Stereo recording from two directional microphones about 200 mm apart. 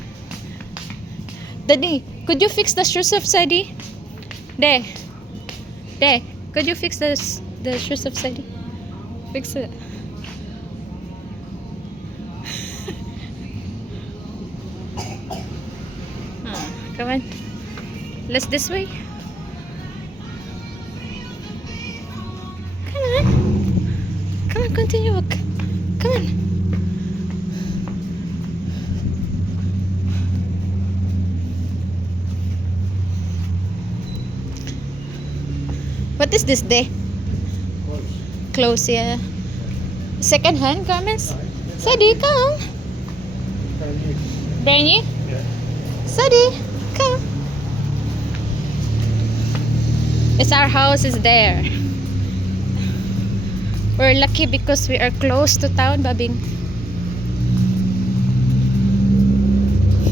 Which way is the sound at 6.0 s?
20° left (ahead or behind).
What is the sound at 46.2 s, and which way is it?
A woman's voice, centre (ahead or behind).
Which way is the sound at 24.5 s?
20° left (ahead or behind).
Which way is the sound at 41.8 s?
25° left (ahead or behind).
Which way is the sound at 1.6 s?
20° left (ahead or behind).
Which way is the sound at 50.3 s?
25° left (ahead or behind).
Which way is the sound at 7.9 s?
25° left (ahead or behind).